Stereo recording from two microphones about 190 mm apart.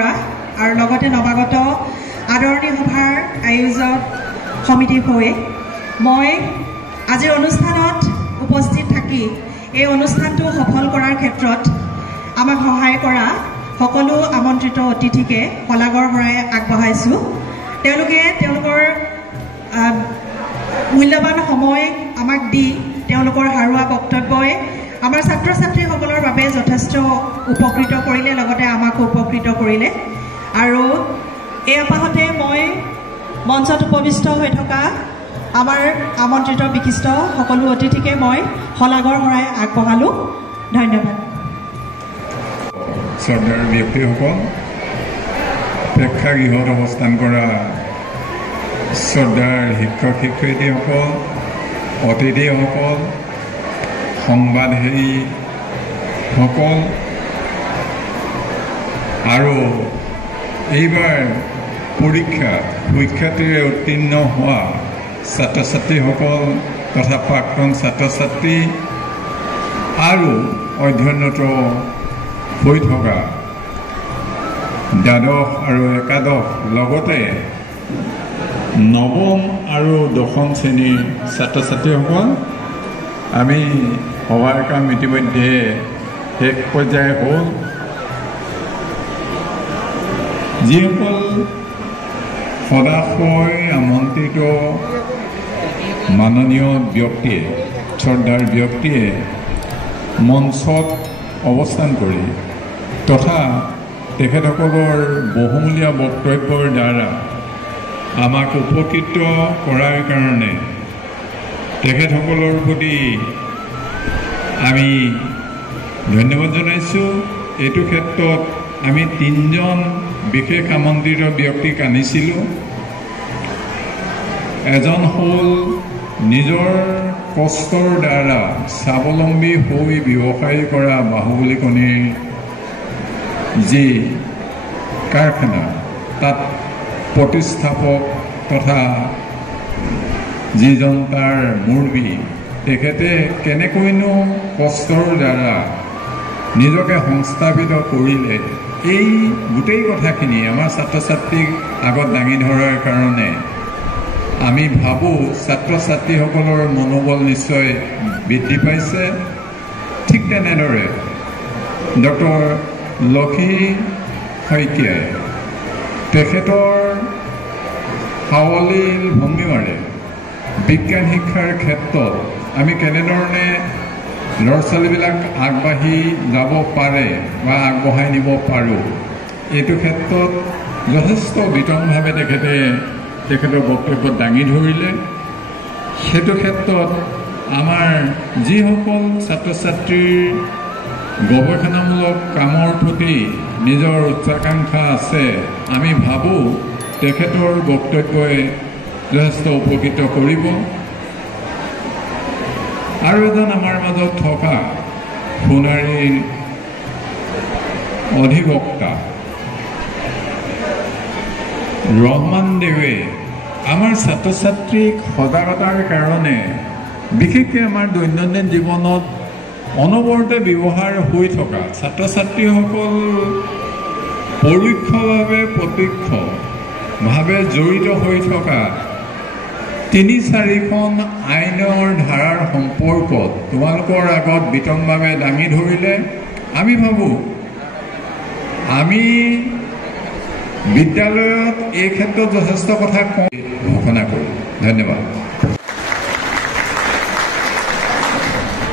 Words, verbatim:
আৰু লগতে নৱাগত আদৰণী সভাৰ আয়োজক সমিতিৰ হৈ মই আজিৰ অনুষ্ঠানত উপস্থিত থাকি এই অনুষ্ঠানটো সফল কৰাৰ ক্ষেত্ৰত আমাক সহায় কৰা সকলো আমন্ত্ৰিত অতিথিকে কলাগৰ হৰাই আগবঢ়াইছো। তেওঁলোকে তেওঁলোকৰ মূল্যৱান সময় আমাক দি তেওঁলোকৰ হাৰুৱা বক্তব্যই আমাৰ ছাত্ৰ ছাত্ৰীসকলৰ বাবে যথেষ্ট উপকৃত কৰিলে, লগতে আমাকো উপকৃত কৰিলে। আৰু এই আপাহতে মই মঞ্চত উপবিষ্ট হৈ থকা আমাৰ আমন্ত্ৰিত বিশিষ্ট সকলো অতিথিকে মই শলাগৰ হৰাই আগবঢ়ালোঁ। ধন্যবাদ। শ্ৰদ্ধাৰ ব্যক্তিসকল, প্ৰেক্ষাগৃহত অৱস্থান কৰা শ্ৰদ্ধাৰ শিক্ষক শিক্ষয়িত্ৰীসকল, অতিথিসকল, সংবাদসেৱীসকল আৰু এইবাৰ পৰীক্ষা সুখ্যাতিৰে উত্তীৰ্ণ হোৱা ছাত্ৰ ছাত্ৰীসকল তথা প্ৰাক্তন ছাত্ৰ ছাত্ৰী আৰু অধ্যয়নৰত হৈ থকা দ্বাদশ আৰু একাদশ লগতে নৱম আৰু দশম শ্ৰেণীৰ ছাত্ৰ ছাত্ৰীসকল, আমি সভাৰ কাম ইতিমধ্যে শেষ পৰ্যায় হ'ল। যিসকল সদাশয় আমন্ত্ৰিত মাননীয় ব্যক্তিয়ে শ্ৰদ্ধাৰ ব্যক্তিয়ে মঞ্চত অৱস্থান কৰি তথা তেখেতসকলৰ বহুমূলীয়া বক্তব্যৰ দ্বাৰা আমাক উপকৃত কৰাৰ কাৰণে তেখেতসকলৰ প্ৰতি আমি ধন্যবাদ জনাইছোঁ। এইটো ক্ষেত্ৰত আমি তিনিজন বিশেষ আমন্ত্ৰিত ব্যক্তিক আনিছিলোঁ। এজন হ'ল নিজৰ কষ্টৰ দ্বাৰা স্বাৱলম্বী হৈ ব্যৱসায় কৰা বাহুবলী কণীৰ যি কাৰখানা, তাত প্ৰতিষ্ঠাপক তথা যিজন তাৰ মুৰব্বী, তেখেতে কেনেকৈনো কষ্টৰ দ্বাৰা নিজকে সংস্থাপিত কৰিলে, এই গোটেই কথাখিনি আমাৰ ছাত্ৰ ছাত্ৰীক আগত দাঙি ধৰাৰ কাৰণে আমি ভাবোঁ ছাত্ৰ ছাত্ৰীসকলৰ মনোবল নিশ্চয় বৃদ্ধি পাইছে। ঠিক তেনেদৰে ডক্টৰ লক্ষী শইকীয়াই তেখেতৰ সাৱলীল ভংগীমাৰে বিজ্ঞান শিক্ষাৰ ক্ষেত্ৰত আমি কেনেধৰণে ল'ৰা ছোৱালীবিলাক আগবাঢ়ি যাব পাৰে বা আগবঢ়াই নিব পাৰোঁ, এইটো ক্ষেত্ৰত যথেষ্ট বিতংভাৱে তেখেতে তেখেতৰ বক্তব্যত দাঙি ধৰিলে। সেইটো ক্ষেত্ৰত আমাৰ যিসকল ছাত্ৰ ছাত্ৰীৰ গৱেষণামূলক কামৰ প্ৰতি নিজৰ উচ্চাকাংক্ষা আছে, আমি ভাবোঁ তেখেতৰ বক্তব্যই যথেষ্ট উপকৃত কৰিব। আৰু এজন আমাৰ মাজত থকা সোণাৰীৰ অধিবক্তা ৰহমান দেৱে আমাৰ ছাত্ৰ ছাত্ৰীক সজাগতাৰ কাৰণে বিশেষকৈ আমাৰ দৈনন্দিন জীৱনত অনবৰতে ব্যৱহাৰ হৈ থকা ছাত্ৰ ছাত্ৰীসকল পৰোক্ষভাৱে প্ৰত্যক্ষভাৱে জড়িত হৈ থকা তিনি চাৰিখন আইনৰ ধাৰাৰ সম্পৰ্কত তোমালোকৰ আগত বিতংভাৱে দাঙি ধৰিলে। আমি ভাবোঁ আমি বিদ্যালয়ত এই ক্ষেত্ৰত যথেষ্ট কথা কওঁ ঘোষণা কৰোঁ। ধন্যবাদ।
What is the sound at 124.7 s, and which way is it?
A man's voice, 60° left (ahead or behind).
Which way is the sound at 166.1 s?
55° left (ahead or behind).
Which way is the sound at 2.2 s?
55° left (ahead or behind).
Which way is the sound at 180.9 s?
55° left (ahead or behind).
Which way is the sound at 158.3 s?
55° left (ahead or behind).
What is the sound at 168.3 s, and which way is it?
A man's voice, 55° left (ahead or behind).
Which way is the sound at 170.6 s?
55° left (ahead or behind).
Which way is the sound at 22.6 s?
55° left (ahead or behind).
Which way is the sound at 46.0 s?
60° left (ahead or behind).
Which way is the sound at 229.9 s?
55° left (ahead or behind).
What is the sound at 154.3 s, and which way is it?
Speech, 55° left (ahead or behind).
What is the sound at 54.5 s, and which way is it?
Speech, 60° left (ahead or behind).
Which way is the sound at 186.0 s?
55° left (ahead or behind).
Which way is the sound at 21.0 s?
60° left (ahead or behind).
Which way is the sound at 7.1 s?
55° left (ahead or behind).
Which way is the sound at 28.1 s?
55° left (ahead or behind).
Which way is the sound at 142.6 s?
60° left (ahead or behind).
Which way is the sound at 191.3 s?
55° left (ahead or behind).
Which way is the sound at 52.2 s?
55° left (ahead or behind).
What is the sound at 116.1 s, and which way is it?
A man's voice, 40° left (ahead or behind).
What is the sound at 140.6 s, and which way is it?
Speech, 55° left (ahead or behind).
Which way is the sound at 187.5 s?
55° left (ahead or behind).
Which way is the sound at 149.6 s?
55° left (ahead or behind).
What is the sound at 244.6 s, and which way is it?
A man's voice, 60° left (ahead or behind).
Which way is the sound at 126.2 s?
60° left (ahead or behind).